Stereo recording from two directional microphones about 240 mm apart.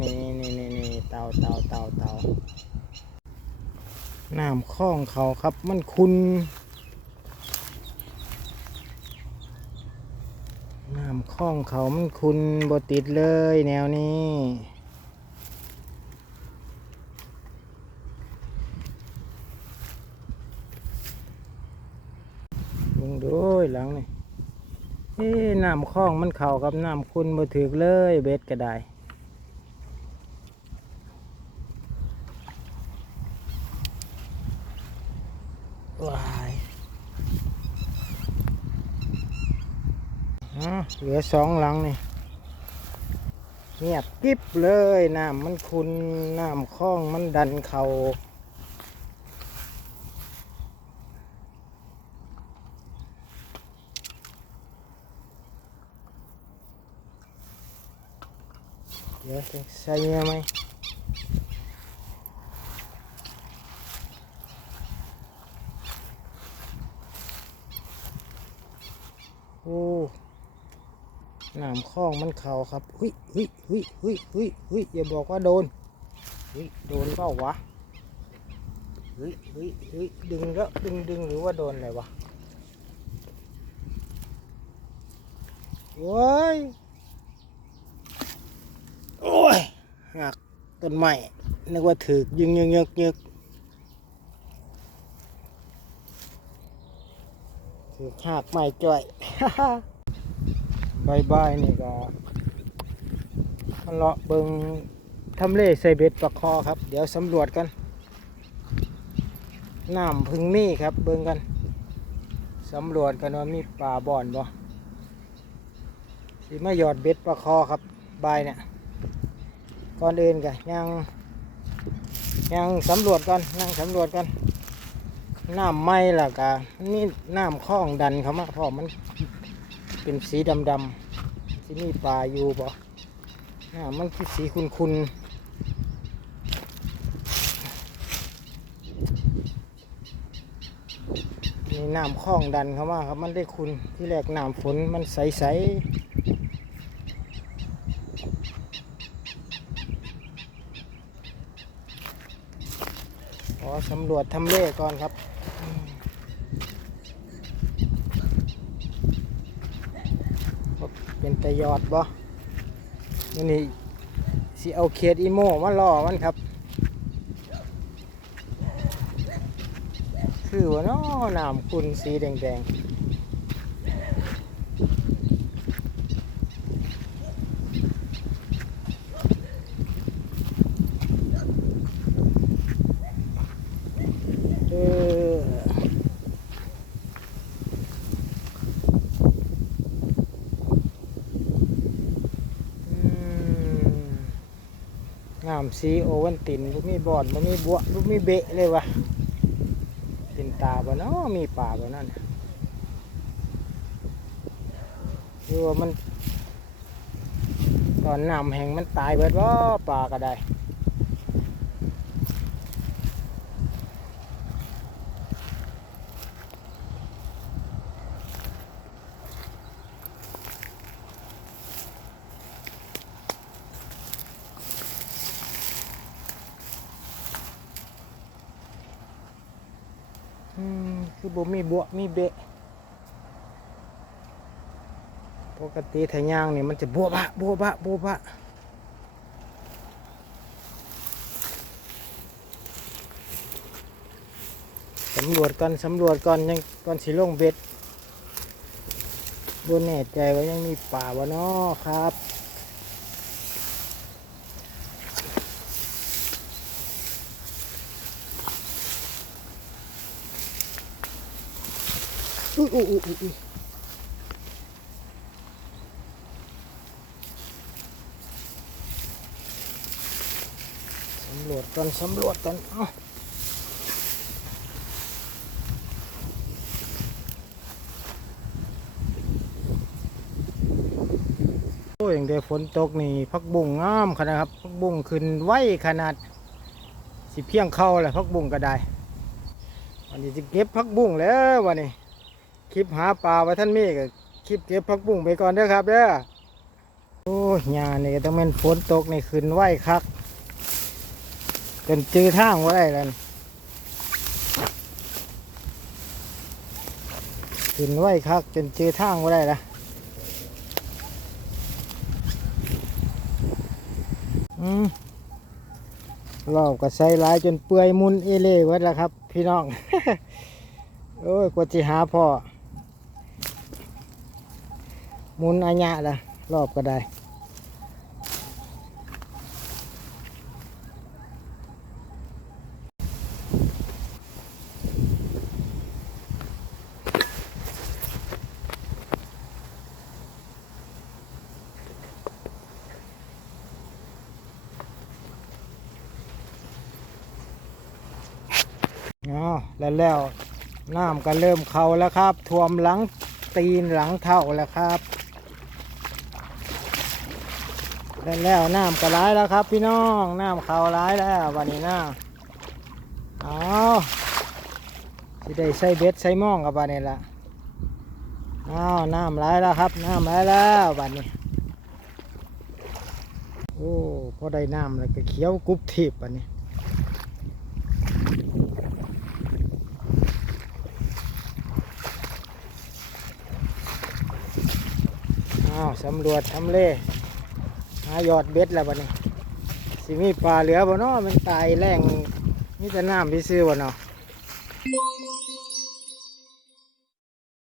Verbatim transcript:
นี่นี่นี่นี่เต่าเต่าเต่าเต่าน้ำคลองเขาครับมันคุณน้ำคลองเขามันคุณบ่ติดเลยแนวนี้มึงดูหลังนี่เอ้น้ำคลองมันเข่ากับน้ำคุณบ่ถึกเลยเบ็ดก็ได้ว้ายเหลือสองหลังนี่เงียบกิ๊บเลยน้ำมันคุณน้ำคลองมันดันเข่าเดี๋ยวใส่เงี้ยไหมโอ้น้ำคลองมันเข่าครับหุ้ยหุ้ยหุ้ยหุ้ยหุ้ยหุ้ยอย่าบอกว่าโดนหุ้ยโดนเปล่าวะหุ้ยหุ้ยหุ้ยดึงแล้วดึงดึงหรือว่าโดนอะไรวะโอ้ยโอ้ยหักต้นไม้นึกว่าถือยึงยึงยึกยึกถือหักไม้จ่อยบายบายนี่ก็มันเลาะเบิงทำเล่ใส่เบ็ดปลาคอครับเดี๋ยวสำรวจกันน้ำพึ่งมีครับเบิงกันสำรวจกันว่ามีปลาบ่อนบ่สิมาหยอดเบ็ดปลาคอครับบายเนี่ยก่อนอื่นกันยังยังสำรวจกันนั่งสำรวจกันน้ำไม่ล่ะกะนี่น้ำคลองดันเขามาเพราะมันเป็นสีดำดำที่นี่ปลาอยู่บ่น้ำมันคือสีคุณคุณนี่น้ำคลองดันเขามาครับมันได้คุณที่แรกน้ำฝนมันใสๆขอสำรวจทำเล่ก่อนครับเป็นตะยอดบ่นี่สิเอาเขียดอีโม่มาล่อมันครับคือว่าน้อน้ำคุณสีแดงๆเออน้ำสีโอวันตินบุมีบอดบุมีบัวบุมีเบะเลยวะเป็นตาบ่เนาะมีป่าบ่นั่นคือว่ามันตอนน้ำแห้งมันตายเบิดว่าป่าก็ได้ อืมคือบ่มีบวมีเบะปกติถ้าย่างนี่มันจะบัวบะบัวบะบัวบะสำรวจก่อนสำรวจก่อนยังก่อนสิลงเบ็ดบ่แน่ใจว่ายังมีป่าวะเนาะครับอุ้ยอุ้ยอุ้ยอุ้ยสำรวจก่อนสำรวจก่อนเอ้าโอ้ยอย่างเดียวฝนตกนี่พักบุ้งงามขนาดครับพักบุ้งขึ้นไวขนาดสิเพียงเข้าแหละพักบุ้งก็ได้วันนี้จะเก็บพักบุ้งแล้ววันนี้คลิปหาปลาไว้ท่านมีกับคลิปเก็บพักบุ้งไปก่อนเด้อครับเด้อโอ้ยหญ้านี่ต้องเป็นฝนตกนี่ขึ้นไวคักจนจื้อทางว่าได้แล้วขึ้นไวคักจนจื้อทางว่าได้ละอืมรอบก็ใส่ลายจนเปื่อยมุนเอเล่ไว้แล้วครับพี่น้อง โอ้ยกว่าจะหาพ่อมุนอาญะละรอบก็ได้อ๋อแล้วแล้วน้ำก็เริ่มเข้าแล้วครับท่วมหลังตีนหลังเท้าแล้วครับแล้วแล้วน้ำก็ร้ายแล้วครับพี่น้องน้ำเข้าร้ายแล้ววันนี้น้าอ๋อที่ได้ใส่เบ็ดใส่ม่องกับวันนี้ละอ้าวน้ำร้ายแล้วครับน้ำร้ายแล้ววันนี้โอ้พอได้น้ำแล้วก็เขียวกรุบทิพย์วันนี้สำรวจทำเล่หายอดเบ็ดแล้วบัดนี้สิมีปลาเหลือบ่เนาะมันตายแรงมีแต่น้ำที่ซื้อบ่เนาะ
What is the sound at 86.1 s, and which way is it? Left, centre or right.
Speech, centre.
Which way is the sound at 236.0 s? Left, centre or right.
Centre.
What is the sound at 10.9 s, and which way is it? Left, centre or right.
Speech, centre.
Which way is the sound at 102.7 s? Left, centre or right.
Centre.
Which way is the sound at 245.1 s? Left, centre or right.
Centre.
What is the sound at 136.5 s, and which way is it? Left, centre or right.
Walk, centre.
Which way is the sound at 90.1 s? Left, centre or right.
Right.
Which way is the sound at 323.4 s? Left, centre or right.
Centre.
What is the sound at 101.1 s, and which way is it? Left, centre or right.
Speech, centre.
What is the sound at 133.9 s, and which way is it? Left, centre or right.
Speech, centre.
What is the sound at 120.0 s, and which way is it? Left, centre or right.
Speech, centre.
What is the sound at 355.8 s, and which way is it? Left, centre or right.
Boat, centre.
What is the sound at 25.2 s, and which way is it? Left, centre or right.
Speech, centre.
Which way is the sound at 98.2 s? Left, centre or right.
Centre.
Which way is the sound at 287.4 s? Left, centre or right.
Centre.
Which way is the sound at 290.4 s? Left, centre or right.
Centre.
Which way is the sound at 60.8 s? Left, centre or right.
Centre.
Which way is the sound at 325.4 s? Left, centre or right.
Centre.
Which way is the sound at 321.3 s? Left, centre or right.
Centre.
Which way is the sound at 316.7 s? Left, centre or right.
Centre.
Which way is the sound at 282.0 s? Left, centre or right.
Centre.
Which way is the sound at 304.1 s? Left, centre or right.
Right.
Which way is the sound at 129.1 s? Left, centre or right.
Right.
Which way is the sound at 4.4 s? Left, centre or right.
Centre.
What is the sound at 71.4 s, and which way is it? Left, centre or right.
Speech, centre.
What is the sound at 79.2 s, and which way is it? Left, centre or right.
Speech, centre.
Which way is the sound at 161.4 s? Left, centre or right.
Centre.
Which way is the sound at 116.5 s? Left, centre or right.
Centre.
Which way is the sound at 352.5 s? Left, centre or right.
Centre.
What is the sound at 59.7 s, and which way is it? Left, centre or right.
Speech, centre.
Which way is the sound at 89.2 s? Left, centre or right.
Right.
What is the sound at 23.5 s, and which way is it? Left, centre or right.
Speech, centre.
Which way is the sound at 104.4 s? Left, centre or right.
Centre.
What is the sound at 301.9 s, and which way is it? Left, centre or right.
Speech, centre.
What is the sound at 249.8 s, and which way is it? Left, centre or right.
Speech, centre.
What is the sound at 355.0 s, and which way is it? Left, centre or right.
Speech, right.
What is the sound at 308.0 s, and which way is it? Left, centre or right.
Speech, centre.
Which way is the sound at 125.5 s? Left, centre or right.
Centre.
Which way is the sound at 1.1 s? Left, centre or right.
Centre.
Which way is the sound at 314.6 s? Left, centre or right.
Centre.